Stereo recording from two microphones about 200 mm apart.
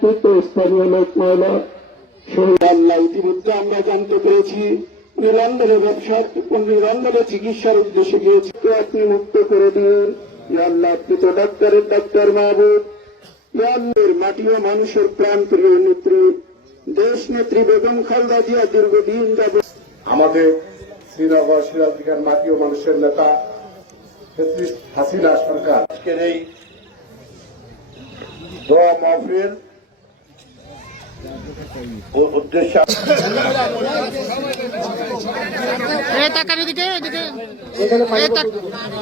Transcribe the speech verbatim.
স্থানীয় লোক মহিলা আল্লাহ ইতিমধ্যে আমরা জানতে পেরেছি লন্ডনে ব্যবসা লন্ডনে চিকিৎসার উদ্দেশ্যে গিয়েছি। তো আপনি মুক্ত করে দিন আল্লাহ, আপনি তো ডাক্তারের ডাক্তার মাহবুব। মাটি ও মানুষের প্রাণ প্রিয় নেত্রী দেশ নেত্রী বেগম খালেদা জিয়া দীর্ঘদিন যাবত আমাদের শ্রীনগর সিরাজদিঘার মাটি ও মানুষের নেতা হাসিনা সরকার আজকের এই দোয়া মাহফিল উদ্দেশ্য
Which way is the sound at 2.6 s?
40° right (ahead or behind).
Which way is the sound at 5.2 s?
40° right (ahead or behind).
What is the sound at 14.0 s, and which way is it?
A man's voice, 50° right (ahead or behind).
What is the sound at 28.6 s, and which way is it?
A man's voice, 50° right (ahead or behind).